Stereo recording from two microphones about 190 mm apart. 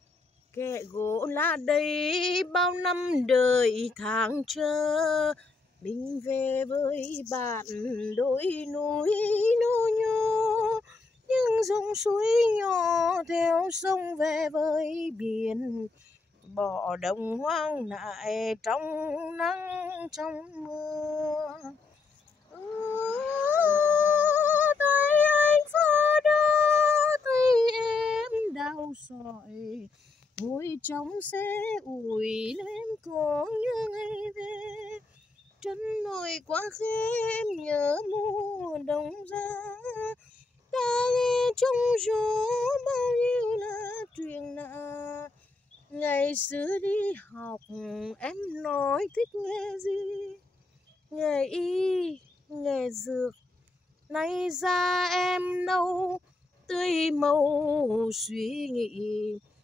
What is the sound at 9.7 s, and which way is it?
Speech, 15° right (ahead or behind).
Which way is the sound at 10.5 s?
15° right (ahead or behind).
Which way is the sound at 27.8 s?
5° right (ahead or behind).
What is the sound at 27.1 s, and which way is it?
Female singing, 15° right (ahead or behind).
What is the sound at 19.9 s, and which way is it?
Humming, 5° right (ahead or behind).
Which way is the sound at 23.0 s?
10° left (ahead or behind).